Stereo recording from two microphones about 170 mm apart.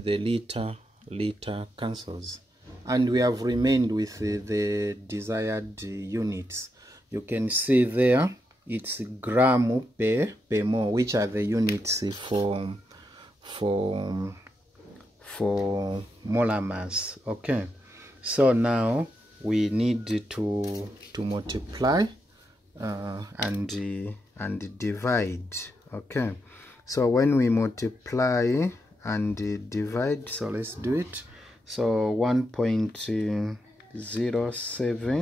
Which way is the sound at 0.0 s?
35° right (ahead or behind).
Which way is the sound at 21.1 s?
25° right (ahead or behind).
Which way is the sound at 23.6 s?
5° left (ahead or behind).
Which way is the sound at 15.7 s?
20° right (ahead or behind).